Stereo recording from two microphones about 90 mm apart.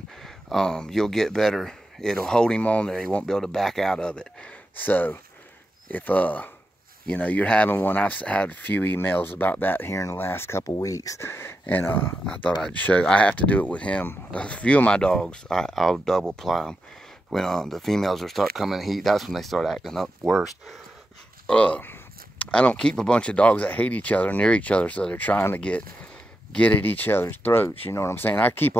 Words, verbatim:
um, you'll get better. It'll hold him on there. He won't be able to back out of it. So if uh, you know, you're having one, I've had a few emails about that here in the last couple weeks, and uh, I thought I'd show. I have to do it with him. A few of my dogs, I, I'll double ply them. When um, the females are start coming heat, that's when they start acting up worse. Uh, I don't keep a bunch of dogs that hate each other near each other, so they're trying to get get at each other's throats. You know what I'm saying? I keep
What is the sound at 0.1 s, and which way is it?
Speech, centre (ahead or behind).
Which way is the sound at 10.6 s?
40° left (ahead or behind).